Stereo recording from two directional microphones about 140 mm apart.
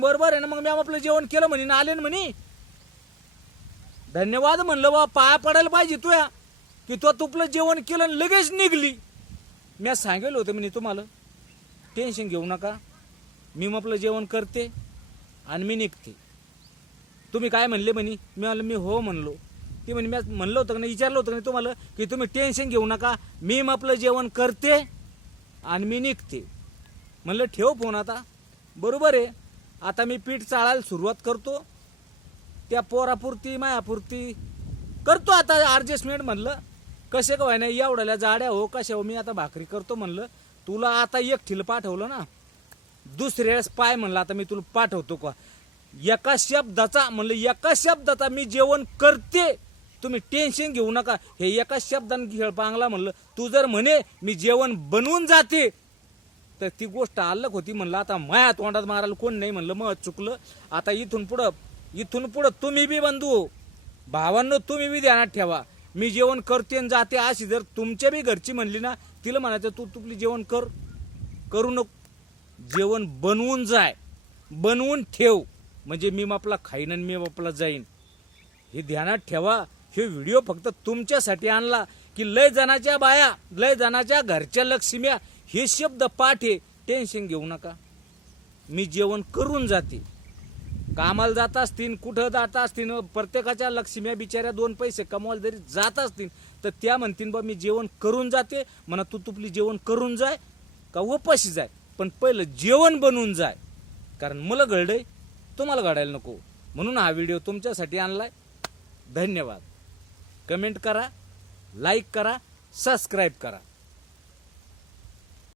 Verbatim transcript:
बरोबर आहे ना. मग मी आपलं जेवण केलं म्हणे ना आले ना म्हणे. धन्यवाद म्हणलं बा, पाया पडायला पाहिजे तुया की तो तुपलं जेवण केलं लगेच निघली. मी सांगितलं होतं म्हणे तुम्हाला टेन्शन घेऊ नका, मी आपलं जेवण करते आणि मी निघते. तुम्ही काय म्हणले म्हणे? मी म्हणलं मी हो म्हणलो. ती म्हणे मी म्हणलं होतं का नाही, विचारलं होतं का नाही तुम्हाला की तुम्ही टेन्शन घेऊ नका, मी आपलं जेवण करते आणि मी निघते. म्हणलं ठेव फोन आता. बरोबर आहे. आता मी पीठ चाळायला सुरुवात करतो. त्या पोरापुरती मायापुरती करतो आता ॲडजस्टमेंट. म्हणलं कसे का व्हाय नाही एवढ्याला जाड्या हो कशा हो, मी आता भाकरी करतो. म्हणलं तुला आता एकटीला पाठवलं ना, दुसऱ्या वेळेस पाय म्हणलं आता मी तुला पाठवतो का. एका शब्दाचा म्हणलं एका शब्दाचा मी जेवण करते, तुम्ही टेन्शन घेऊ नका. हे एका शब्दाने खेळ पांगला. म्हणलं तू जर म्हणे मी जेवण बनवून जाते तर ती गोष्ट अलग होती. म्हणलं आता माया तोंडात मारायला कोण नाही. म्हणलं मग चुकलं. आता इथून पुढं इथून पुढं तुम्ही बी बंधू भावांनो तुम्ही बी ध्यानात ठेवा. मी जेवण करते आणि जाते अशी जर तुमच्या बी घरची म्हणली ना, तिला म्हणायचं तू तुपली जेवण कर, करू नको, जेवण बनवून जाय, बनवून ठेव, म्हणजे मी आपला खाईन आणि मी आपला जाईन. हे ध्यानात ठेवा. हे व्हिडिओ फक्त तुमच्यासाठी आणला की लय जणाच्या बाया लय जणाच्या घरच्या लक्ष्म्या हे शब्द पाठ आहे. टेन्शन घेऊ नका, मी जेवण करून जाते. कामाला जात असतील, कुठं जात असतील, प्रत्येकाच्या लक्ष्म्या बिचाऱ्या दोन पैसे कमवायला जरी जात असतील तर त्या म्हणतील बा मी जेवण करून जाते. म्हणा तू तुपली जेवण करून जाय का उपाशी जाय, पण पहिलं जेवण बनवून जाय. कारण मला घडलंय, तुम्हाला घडायला नको, म्हणून हा व्हिडिओ तुमच्यासाठी आणलाय. धन्यवाद. कमेंट करा, लाईक करा, सबस्क्राईब करा.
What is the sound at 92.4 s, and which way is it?
Speech, 30° right (ahead or behind).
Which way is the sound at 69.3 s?
30° right (ahead or behind).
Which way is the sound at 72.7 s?
25° right (ahead or behind).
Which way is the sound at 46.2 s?
25° right (ahead or behind).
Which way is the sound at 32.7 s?
25° right (ahead or behind).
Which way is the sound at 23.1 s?
25° right (ahead or behind).